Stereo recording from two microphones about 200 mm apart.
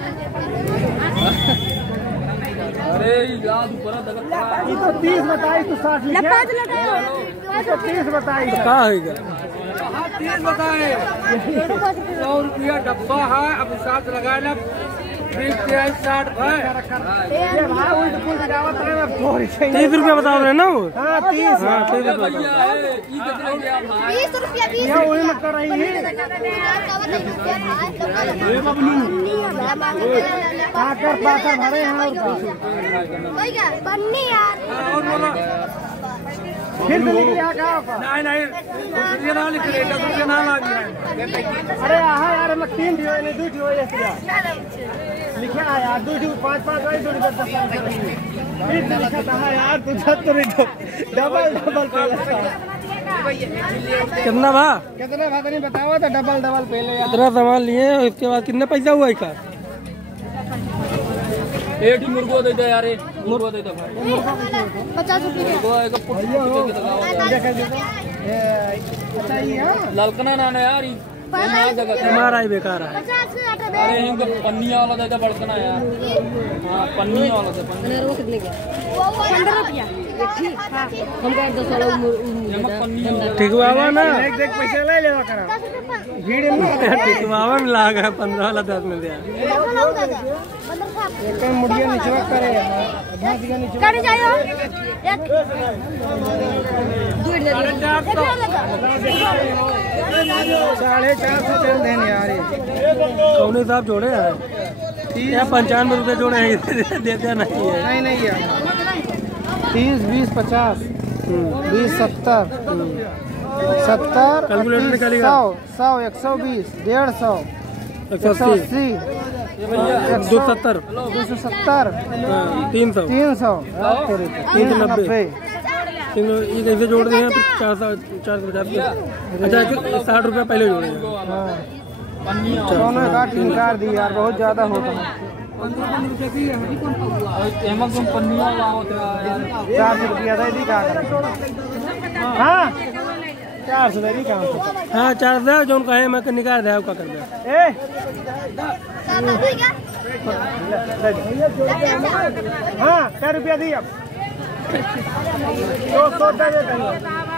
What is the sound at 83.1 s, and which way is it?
Speech, 30° right (ahead or behind).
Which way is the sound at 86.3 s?
40° right (ahead or behind).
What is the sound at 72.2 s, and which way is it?
Speech, 15° right (ahead or behind).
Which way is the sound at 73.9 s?
45° right (ahead or behind).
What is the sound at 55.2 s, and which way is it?
Speech, 45° right (ahead or behind).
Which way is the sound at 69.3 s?
40° right (ahead or behind).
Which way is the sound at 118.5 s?
15° right (ahead or behind).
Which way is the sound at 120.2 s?
25° left (ahead or behind).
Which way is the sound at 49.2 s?
35° right (ahead or behind).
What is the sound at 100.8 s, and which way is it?
Speech, 50° right (ahead or behind).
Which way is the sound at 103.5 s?
15° right (ahead or behind).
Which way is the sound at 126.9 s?
45° left (ahead or behind).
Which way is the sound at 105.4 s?
15° right (ahead or behind).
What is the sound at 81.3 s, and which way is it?
Speech, 30° right (ahead or behind).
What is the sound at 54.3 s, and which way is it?
Speech, 15° right (ahead or behind).